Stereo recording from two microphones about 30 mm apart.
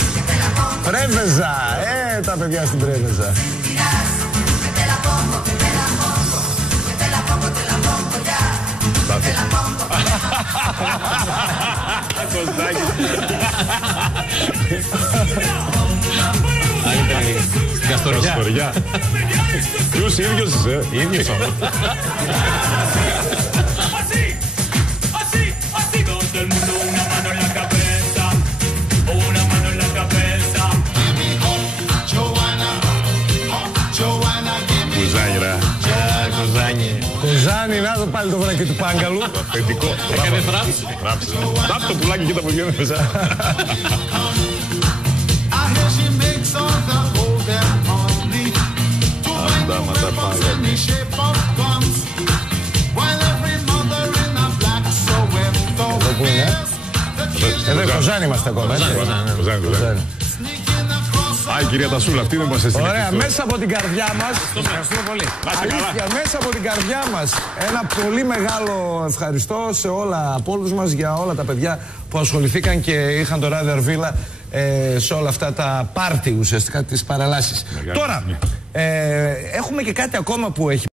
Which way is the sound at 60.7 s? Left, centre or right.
Right.